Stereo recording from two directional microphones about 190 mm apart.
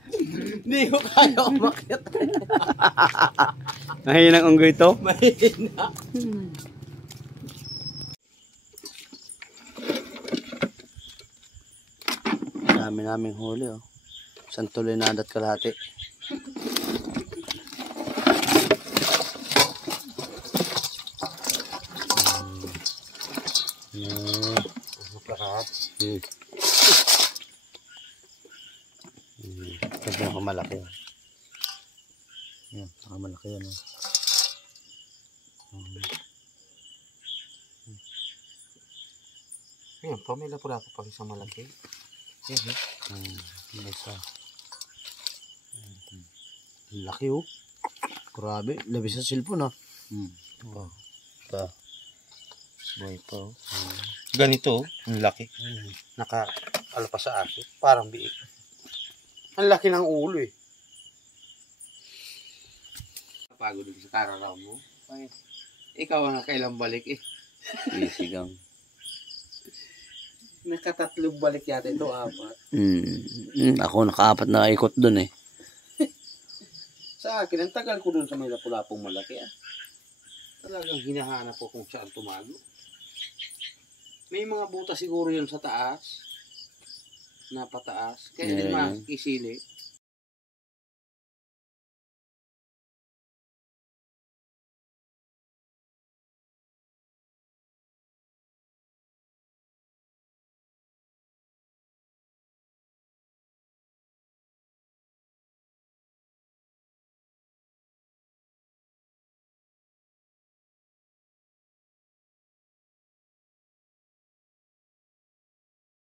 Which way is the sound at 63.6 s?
55° right (ahead or behind).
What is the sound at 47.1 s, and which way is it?
Speech, 5° left (ahead or behind).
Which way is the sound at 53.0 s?
30° right (ahead or behind).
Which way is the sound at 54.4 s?
35° right (ahead or behind).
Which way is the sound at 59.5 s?
20° right (ahead or behind).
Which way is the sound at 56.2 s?
15° right (ahead or behind).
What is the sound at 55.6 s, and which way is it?
Speech, 5° right (ahead or behind).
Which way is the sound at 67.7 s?
40° right (ahead or behind).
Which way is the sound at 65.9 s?
55° right (ahead or behind).